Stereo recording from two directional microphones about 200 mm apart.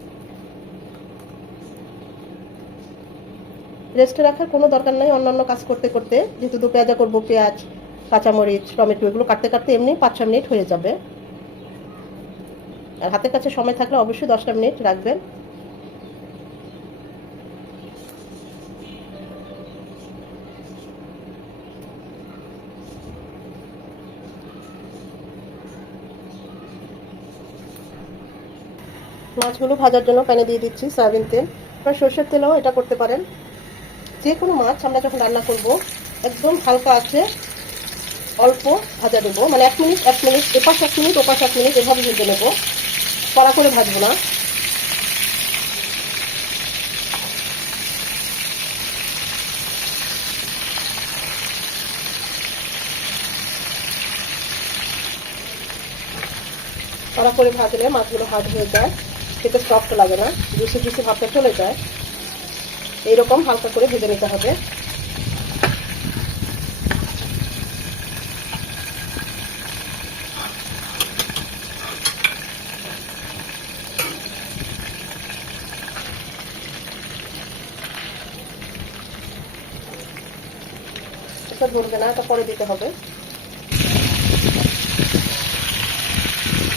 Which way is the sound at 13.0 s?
40° left (ahead or behind).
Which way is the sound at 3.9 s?
40° left (ahead or behind).